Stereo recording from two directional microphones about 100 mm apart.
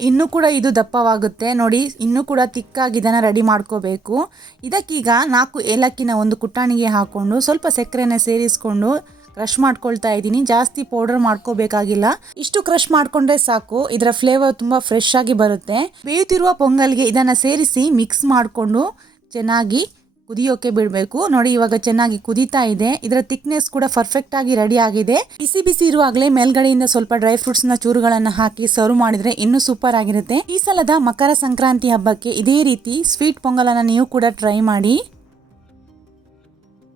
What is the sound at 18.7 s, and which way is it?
Speech, 50° right (ahead or behind).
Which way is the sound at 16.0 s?
40° right (ahead or behind).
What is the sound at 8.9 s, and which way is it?
Speech, 40° right (ahead or behind).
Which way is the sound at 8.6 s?
25° right (ahead or behind).